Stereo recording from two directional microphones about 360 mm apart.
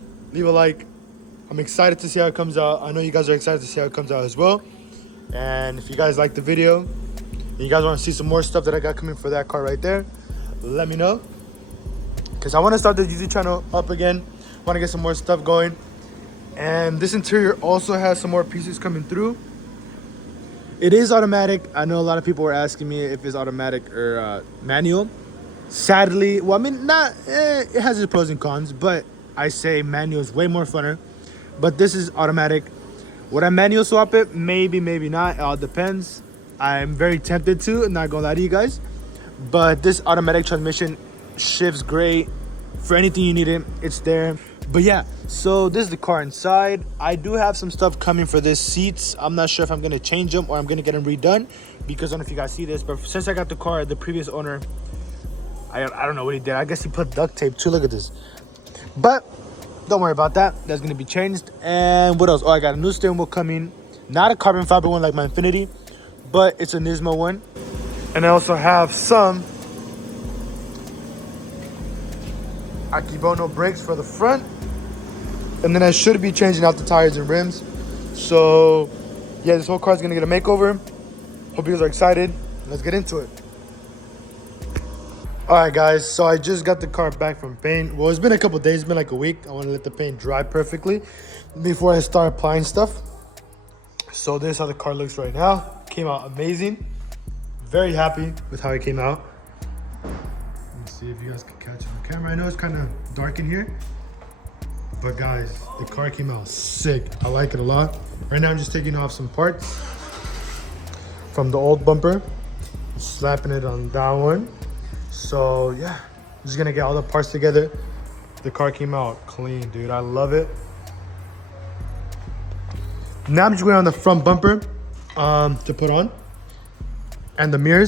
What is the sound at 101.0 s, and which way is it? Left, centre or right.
Speech, centre.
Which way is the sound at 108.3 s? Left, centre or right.
Centre.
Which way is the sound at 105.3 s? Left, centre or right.
Centre.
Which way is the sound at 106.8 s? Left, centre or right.
Right.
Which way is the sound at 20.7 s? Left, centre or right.
Centre.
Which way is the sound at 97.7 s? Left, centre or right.
Centre.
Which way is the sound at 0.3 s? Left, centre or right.
Right.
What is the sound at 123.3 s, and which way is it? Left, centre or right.
Speech, centre.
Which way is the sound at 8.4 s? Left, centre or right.
Centre.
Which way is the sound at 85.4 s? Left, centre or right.
Centre.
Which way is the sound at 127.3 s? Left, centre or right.
Centre.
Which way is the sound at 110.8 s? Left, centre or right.
Centre.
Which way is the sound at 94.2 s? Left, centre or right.
Centre.